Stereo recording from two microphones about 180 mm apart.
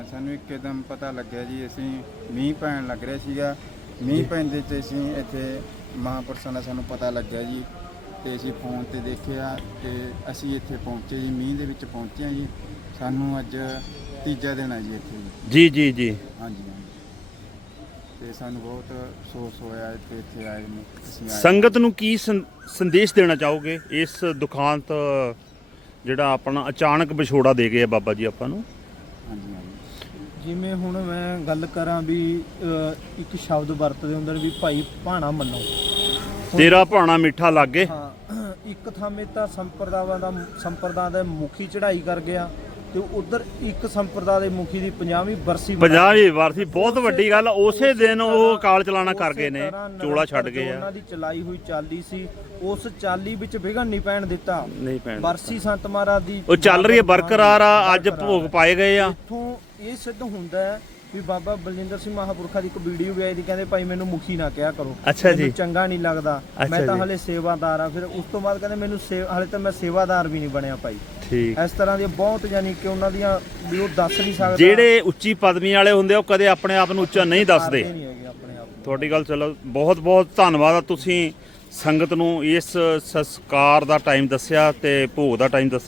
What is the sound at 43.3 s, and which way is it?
Speech, 20° left (ahead or behind).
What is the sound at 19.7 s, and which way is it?
Speech, 20° right (ahead or behind).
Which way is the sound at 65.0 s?
5° left (ahead or behind).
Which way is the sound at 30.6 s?
20° left (ahead or behind).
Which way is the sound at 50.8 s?
20° left (ahead or behind).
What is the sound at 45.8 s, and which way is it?
Speech, centre (ahead or behind).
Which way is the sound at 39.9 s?
25° left (ahead or behind).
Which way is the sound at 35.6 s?
60° left (ahead or behind).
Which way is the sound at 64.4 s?
20° left (ahead or behind).